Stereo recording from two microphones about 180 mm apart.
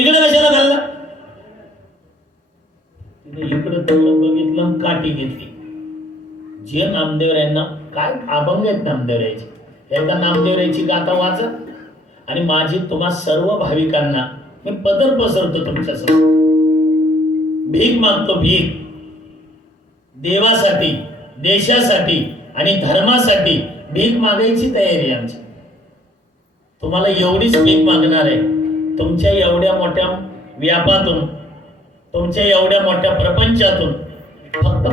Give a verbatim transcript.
तिकडे कशाला घालला? इकडे तेवढं बघितलं, काठी घेतली. जे नामदेवरायांना काय अभंग आहेत नामदेवरायाचे, एकदा नामदेवरायाची गाथा वाचा आणि माझी तुम्हा सर्व भाविकांना मी पदर पसरतो तुमच्यासमोर, भीक मागतो, भीक देवासाठी, देशासाठी आणि धर्मासाठी भीक मागायची तयारी आमची. तुम्हाला एवढीच भीक मागणार आहे. तुमच्या एवढ्या मोठ्या व्यापातून, तुमच्या एवढ्या मोठ्या प्रपंचातून फक्त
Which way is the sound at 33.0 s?
40° left (ahead or behind).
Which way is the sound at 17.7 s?
40° left (ahead or behind).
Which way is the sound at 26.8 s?
40° left (ahead or behind).